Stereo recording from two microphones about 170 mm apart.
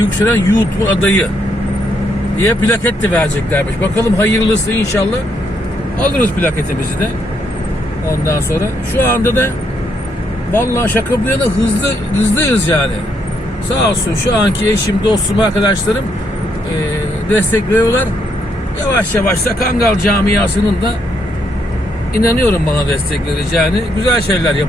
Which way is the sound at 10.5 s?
15° left (ahead or behind).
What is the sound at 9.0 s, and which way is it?
Speech, 15° left (ahead or behind).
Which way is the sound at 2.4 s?
15° left (ahead or behind).